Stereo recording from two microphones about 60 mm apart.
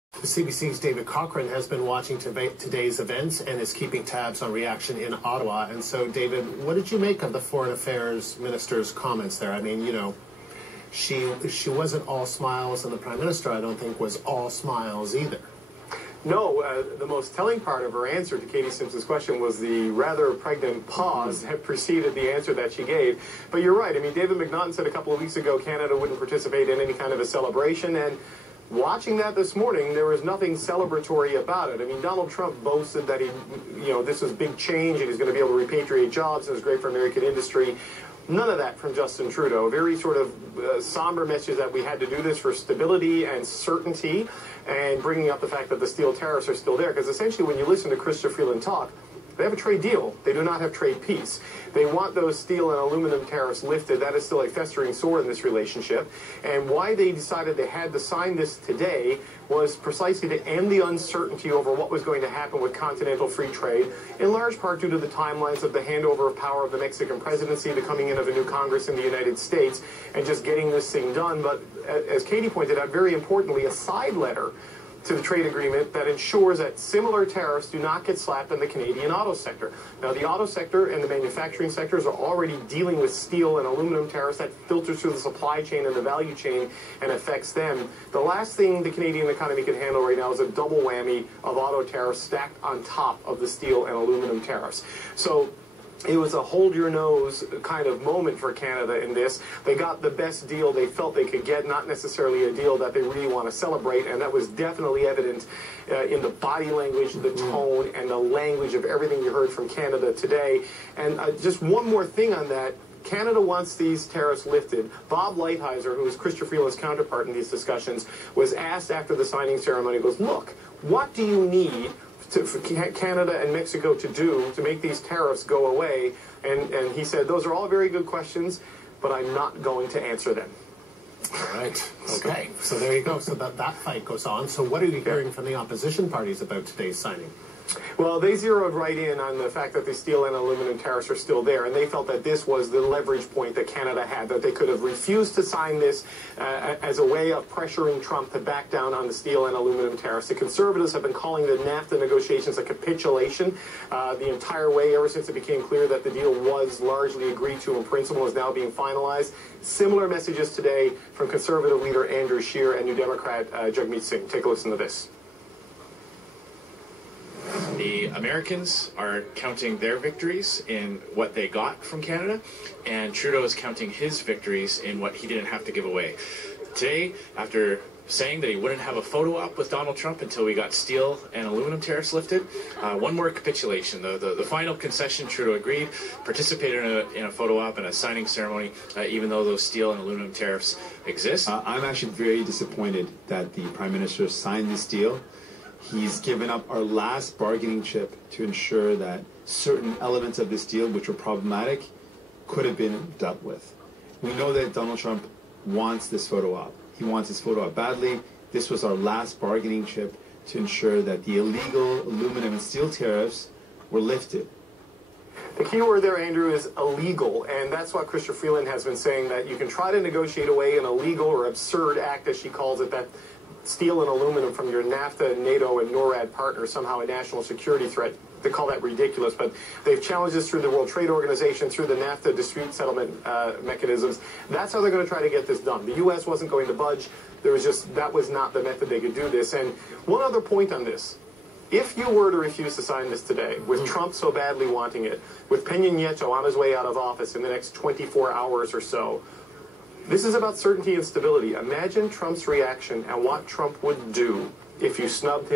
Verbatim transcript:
C B C's David Cochran has been watching today's events and is keeping tabs on reaction in Ottawa. And so, David, what did you make of the Foreign Affairs Minister's comments there? I mean, you know, she she wasn't all smiles, and the Prime Minister, I don't think, was all smiles either. No, uh, the most telling part of her answer to Katie Simpson's question was the rather pregnant pause that preceded the answer that she gave. But you're right. I mean, David McNaughton said a couple of weeks ago Canada wouldn't participate in any kind of a celebration, and watching that this morning, there was nothing celebratory about it. I mean, Donald Trump boasted that he, you know, this was big change and he's going to be able to repatriate jobs and it's great for American industry. None of that from Justin Trudeau. Very sort of uh, somber message that we had to do this for stability and certainty, and bringing up the fact that the steel tariffs are still there. Because essentially, when you listen to Chrystia Freeland talk, they have a trade deal. They do not have trade peace. They want those steel and aluminum tariffs lifted. That is still a festering sore in this relationship. And why they decided they had to sign this today was precisely to end the uncertainty over what was going to happen with continental free trade, in large part due to the timelines of the handover of power of the Mexican presidency, the coming in of a new Congress in the United States, and just getting this thing done. But as Katie pointed out, very importantly, a side letter to the trade agreement that ensures that similar tariffs do not get slapped on the Canadian auto sector. Now, the auto sector and the manufacturing sectors are already dealing with steel and aluminum tariffs that filters through the supply chain and the value chain and affects them. The last thing the Canadian economy can handle right now is a double whammy of auto tariffs stacked on top of the steel and aluminum tariffs. So it was a hold-your-nose kind of moment for Canada in this. They got the best deal they felt they could get, not necessarily a deal that they really want to celebrate, and that was definitely evident uh, in the body language, the tone, and the language of everything you heard from Canada today. And uh, just one more thing on that. Canada wants these tariffs lifted. Bob Lighthizer, who is Chrystia Freeland's counterpart in these discussions, was asked after the signing ceremony, he goes, look, what do you need To, for Canada and Mexico to do to make these tariffs go away? And, and he said, those are all very good questions, but I'm not going to answer them. All right. Okay. So there you go. So that, that fight goes on. So what are you hearing from the opposition parties about today's signing? Well, they zeroed right in on the fact that the steel and aluminum tariffs are still there, and they felt that this was the leverage point that Canada had, that they could have refused to sign this uh, as a way of pressuring Trump to back down on the steel and aluminum tariffs. The Conservatives have been calling the NAFTA negotiations a capitulation uh, the entire way ever since it became clear that the deal was largely agreed to in principle, is now being finalized. Similar messages today from Conservative leader Andrew Scheer and New Democrat uh, Jagmeet Singh. Take a listen to this. The Americans are counting their victories in what they got from Canada, and Trudeau is counting his victories in what he didn't have to give away. Today, after saying that he wouldn't have a photo op with Donald Trump until we got steel and aluminum tariffs lifted, uh, one more capitulation. The, the, the final concession, Trudeau agreed, participated in a, in a photo op and a signing ceremony, uh, even though those steel and aluminum tariffs exist. Uh, I'm actually very disappointed that the Prime Minister signed this deal. He's given up our last bargaining chip to ensure that certain elements of this deal, which were problematic, could have been dealt with. We know that Donald Trump wants this photo op. He wants this photo op badly. This was our last bargaining chip to ensure that the illegal aluminum and steel tariffs were lifted. The key word there, Andrew, is illegal, and that's what Chrystia Freeland has been saying, that you can try to negotiate away an illegal or absurd act, as she calls it, that steel and aluminum from your NAFTA, NATO, and NORAD partners, somehow a national security threat. They call that ridiculous, but they've challenged this through the World Trade Organization, through the NAFTA dispute settlement uh, mechanisms. That's how they're going to try to get this done. The U S wasn't going to budge. There was just, that was not the method they could do this. And one other point on this. If you were to refuse to sign this today, with Trump so badly wanting it, with Peña Nieto on his way out of office in the next twenty-four hours or so, this is about certainty and stability. Imagine Trump's reaction and what Trump would do if you snubbed him.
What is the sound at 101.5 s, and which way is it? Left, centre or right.
Speech, centre.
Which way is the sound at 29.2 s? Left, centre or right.
Centre.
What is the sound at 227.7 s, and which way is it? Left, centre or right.
Speech, centre.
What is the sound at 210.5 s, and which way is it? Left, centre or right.
Speech, centre.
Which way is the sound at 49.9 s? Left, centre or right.
Centre.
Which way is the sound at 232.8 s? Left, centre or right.
Centre.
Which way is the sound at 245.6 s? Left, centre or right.
Centre.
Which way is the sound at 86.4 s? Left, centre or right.
Centre.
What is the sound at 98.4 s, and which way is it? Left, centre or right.
A man's voice, centre.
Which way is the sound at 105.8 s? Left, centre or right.
Centre.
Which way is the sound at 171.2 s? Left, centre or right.
Centre.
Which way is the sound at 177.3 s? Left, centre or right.
Centre.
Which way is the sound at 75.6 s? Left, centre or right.
Centre.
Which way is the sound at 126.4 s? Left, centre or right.
Centre.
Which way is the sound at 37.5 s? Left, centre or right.
Centre.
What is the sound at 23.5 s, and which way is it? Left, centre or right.
Speech, centre.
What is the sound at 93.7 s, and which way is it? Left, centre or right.
A man's voice, centre.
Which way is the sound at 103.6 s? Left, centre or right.
Centre.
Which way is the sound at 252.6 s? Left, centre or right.
Centre.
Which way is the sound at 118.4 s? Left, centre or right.
Right.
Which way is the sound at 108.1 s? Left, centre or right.
Right.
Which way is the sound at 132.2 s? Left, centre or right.
Right.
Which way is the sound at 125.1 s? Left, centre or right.
Right.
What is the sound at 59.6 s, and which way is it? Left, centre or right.
Speech, right.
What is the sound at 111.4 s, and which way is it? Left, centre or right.
A man's voice, right.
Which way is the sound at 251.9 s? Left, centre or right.
Right.